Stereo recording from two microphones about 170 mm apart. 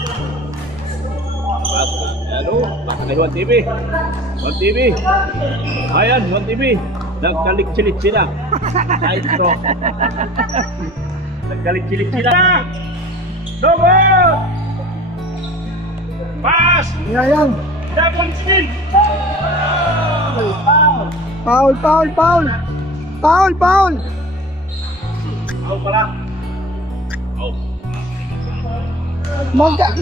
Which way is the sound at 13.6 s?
65° right (ahead or behind).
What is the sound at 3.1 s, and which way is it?
Speech, 75° right (ahead or behind).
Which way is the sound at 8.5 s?
40° right (ahead or behind).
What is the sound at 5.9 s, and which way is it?
Speech, 80° right.